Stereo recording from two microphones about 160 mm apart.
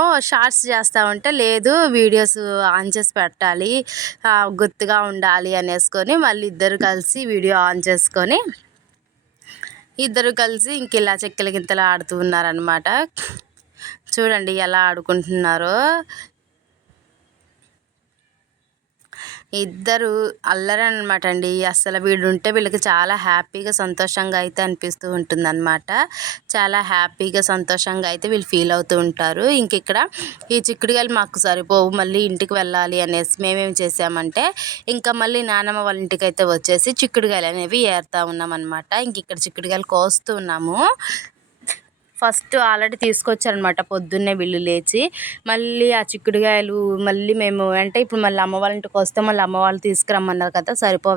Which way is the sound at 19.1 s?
25° right (ahead or behind).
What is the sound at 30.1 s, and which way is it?
Speech, 15° right (ahead or behind).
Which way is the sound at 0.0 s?
20° right (ahead or behind).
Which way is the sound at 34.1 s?
25° right (ahead or behind).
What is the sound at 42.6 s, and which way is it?
Speech, 10° right (ahead or behind).